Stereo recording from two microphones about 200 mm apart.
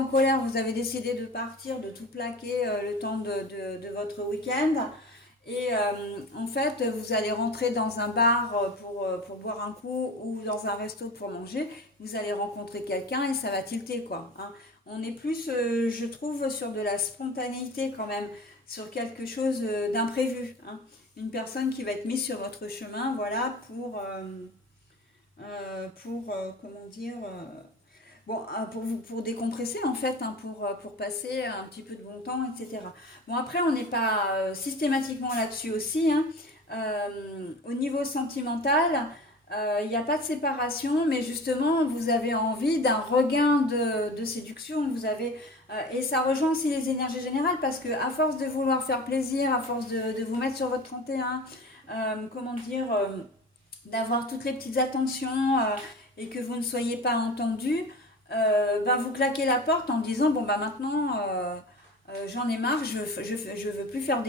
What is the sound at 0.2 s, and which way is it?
Speech, 50° left (ahead or behind).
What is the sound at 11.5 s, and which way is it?
Speech, 50° left (ahead or behind).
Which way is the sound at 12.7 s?
55° left (ahead or behind).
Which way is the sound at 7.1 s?
55° left (ahead or behind).